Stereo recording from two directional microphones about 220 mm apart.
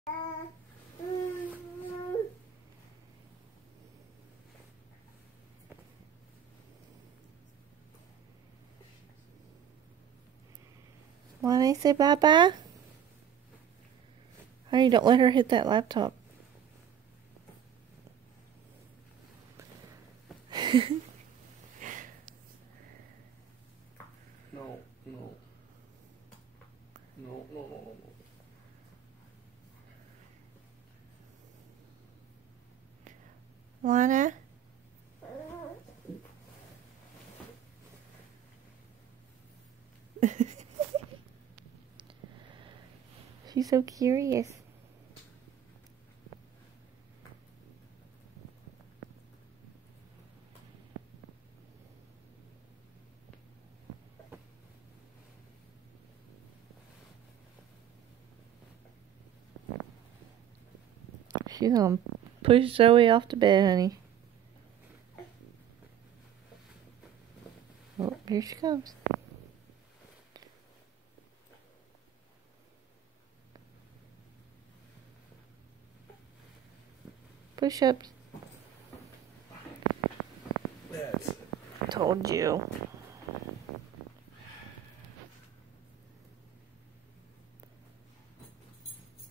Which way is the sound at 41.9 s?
20° right (ahead or behind).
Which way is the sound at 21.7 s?
35° right (ahead or behind).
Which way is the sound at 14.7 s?
20° right (ahead or behind).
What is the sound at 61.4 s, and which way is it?
Speech, 15° right (ahead or behind).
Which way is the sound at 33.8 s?
35° right (ahead or behind).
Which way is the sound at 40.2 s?
35° right (ahead or behind).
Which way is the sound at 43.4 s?
15° right (ahead or behind).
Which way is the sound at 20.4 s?
20° right (ahead or behind).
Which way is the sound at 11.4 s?
15° right (ahead or behind).